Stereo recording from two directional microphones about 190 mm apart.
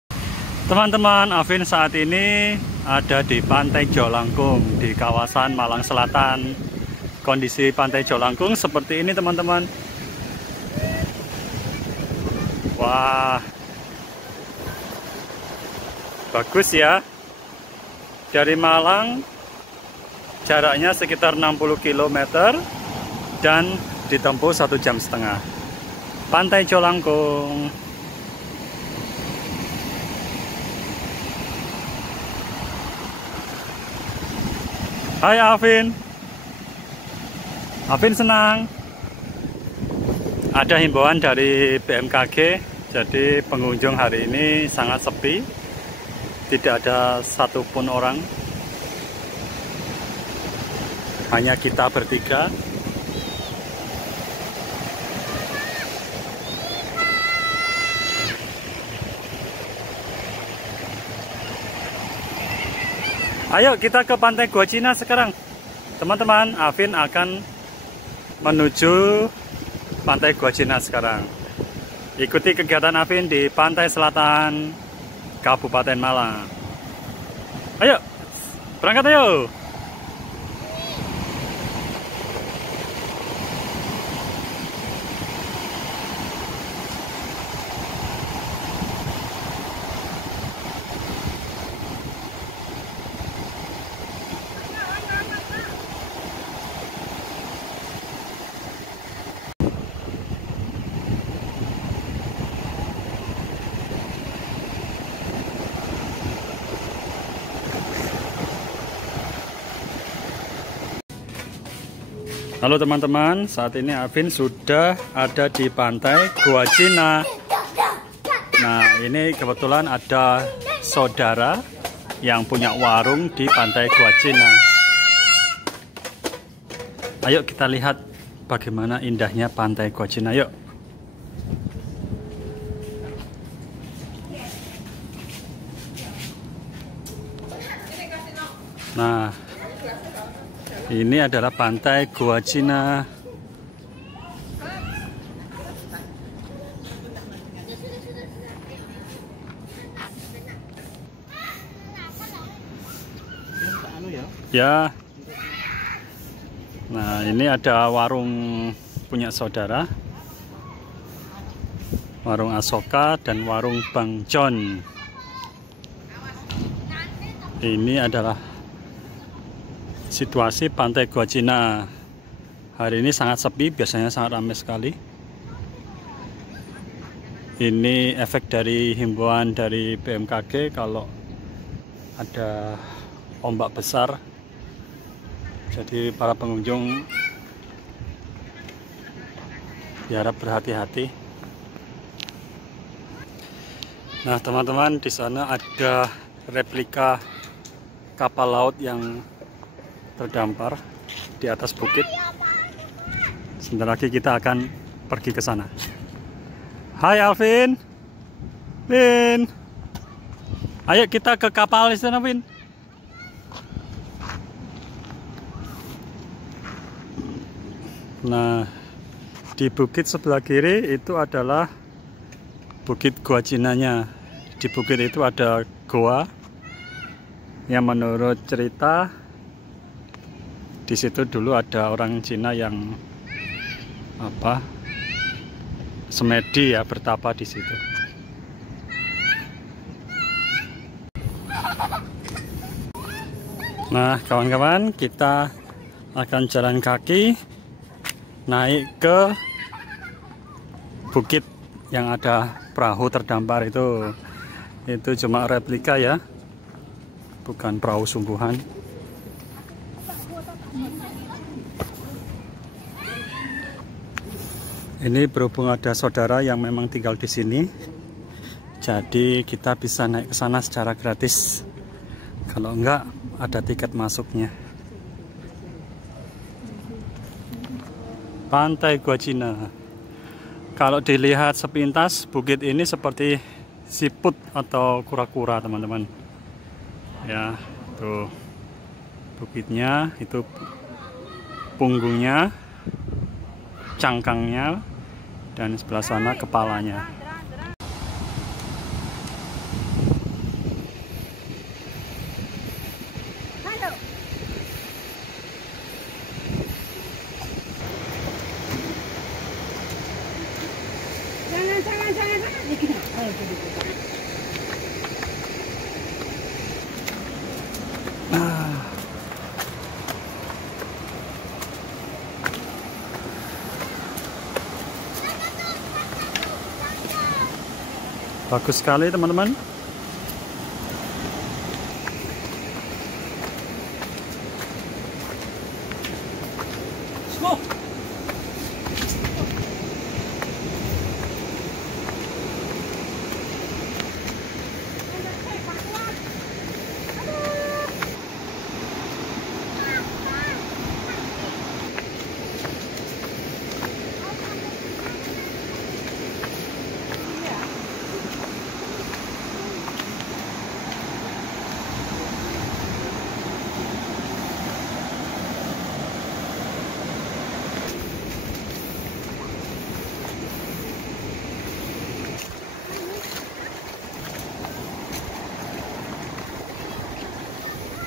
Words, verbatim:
Teman-teman, Afin saat ini ada di Pantai Jolangkung di kawasan Malang Selatan. Kondisi Pantai Jolangkung seperti ini teman-teman. Wah, bagus ya. Dari Malang jaraknya sekitar enam puluh kilometer dan ditempuh satu jam setengah. Pantai Jolangkung. Hai Afin. Afin senang. Ada himbauan dari B M K G, jadi pengunjung hari ini sangat sepi. Tidak ada satupun orang. Hanya kita bertiga. Ayo kita ke Pantai Gua Cina sekarang. Teman-teman, Afin akan menuju Pantai Gua Cina sekarang. Ikuti kegiatan Afin di Pantai Selatan, Kabupaten Malang. Ayo, berangkat ayo. Halo teman-teman, saat ini Afin sudah ada di Pantai Gua Cina. Nah, ini kebetulan ada saudara yang punya warung di Pantai Gua Cina. Ayo kita lihat bagaimana indahnya Pantai Gua Cina, yuk. Nah, ini adalah Pantai Gua Cina. Ya. Nah, ini ada warung punya saudara. Warung Asoka dan warung Bang John. Ini adalah situasi Pantai Gua Cina. Hari ini sangat sepi, biasanya sangat ramai sekali. Ini efek dari himbauan dari B M K G kalau ada ombak besar. Jadi para pengunjung diharap berhati-hati. Nah, teman-teman, di sana ada replika kapal laut yang terdampar di atas bukit. Sebentar lagi kita akan pergi ke sana. Hai Alvin, Vin, ayo kita ke kapal di sana, Vin. Nah, di bukit sebelah kiri itu adalah Bukit Gua Cinanya. Di bukit itu ada goa yang menurut cerita di situ dulu ada orang Cina yang apa semedi ya, bertapa di situ. Nah, kawan-kawan, kita akan jalan kaki naik ke bukit yang ada perahu terdampar itu. Itu cuma replika ya, bukan perahu sungguhan. Ini berhubung ada saudara yang memang tinggal di sini, jadi kita bisa naik ke sana secara gratis. Kalau enggak, ada tiket masuknya. Pantai Gua Cina. Kalau dilihat sepintas, bukit ini seperti siput atau kura-kura, teman-teman. Ya, tuh bukitnya, itu punggungnya, cangkangnya, dan sebelah sana kepalanya. Jangan, jangan, jangan, jangan. Ah. Bagus sekali, teman-teman.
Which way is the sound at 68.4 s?
15° left (ahead or behind).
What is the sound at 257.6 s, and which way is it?
Speech, 15° left (ahead or behind).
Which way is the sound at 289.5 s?
5° left (ahead or behind).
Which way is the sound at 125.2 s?
30° right (ahead or behind).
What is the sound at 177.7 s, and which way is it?
Speech, 30° left (ahead or behind).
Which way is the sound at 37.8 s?
15° left (ahead or behind).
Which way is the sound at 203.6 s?
Centre (ahead or behind).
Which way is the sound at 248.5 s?
25° left (ahead or behind).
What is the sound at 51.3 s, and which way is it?
Speech, 15° left (ahead or behind).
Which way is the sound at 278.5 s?
10° left (ahead or behind).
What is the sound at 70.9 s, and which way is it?
Speech, 15° left (ahead or behind).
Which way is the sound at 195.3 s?
15° left (ahead or behind).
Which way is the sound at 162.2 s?
20° left (ahead or behind).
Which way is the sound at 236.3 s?
10° left (ahead or behind).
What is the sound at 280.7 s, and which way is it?
A man's voice, 5° left (ahead or behind).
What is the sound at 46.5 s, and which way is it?
Speech, 15° left (ahead or behind).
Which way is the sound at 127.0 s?
10° left (ahead or behind).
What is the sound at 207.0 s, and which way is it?
Speech, centre (ahead or behind).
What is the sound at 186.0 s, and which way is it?
Speech, 10° left (ahead or behind).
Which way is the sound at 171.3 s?
45° left (ahead or behind).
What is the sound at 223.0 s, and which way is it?
Speech, 5° left (ahead or behind).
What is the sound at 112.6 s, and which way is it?
Speech, 10° left (ahead or behind).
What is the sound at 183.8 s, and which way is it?
Speech, 35° left (ahead or behind).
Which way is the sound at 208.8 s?
5° left (ahead or behind).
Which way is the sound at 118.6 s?
20° left (ahead or behind).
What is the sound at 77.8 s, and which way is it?
Speech, 10° left (ahead or behind).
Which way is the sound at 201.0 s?
35° left (ahead or behind).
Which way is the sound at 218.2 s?
25° left (ahead or behind).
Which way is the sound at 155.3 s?
50° right (ahead or behind).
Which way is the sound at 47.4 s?
15° left (ahead or behind).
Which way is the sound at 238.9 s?
55° right (ahead or behind).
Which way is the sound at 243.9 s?
10° left (ahead or behind).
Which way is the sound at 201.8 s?
35° left (ahead or behind).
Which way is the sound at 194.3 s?
30° left (ahead or behind).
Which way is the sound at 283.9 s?
10° left (ahead or behind).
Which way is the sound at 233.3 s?
50° right (ahead or behind).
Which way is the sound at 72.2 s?
10° left (ahead or behind).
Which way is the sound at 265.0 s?
15° left (ahead or behind).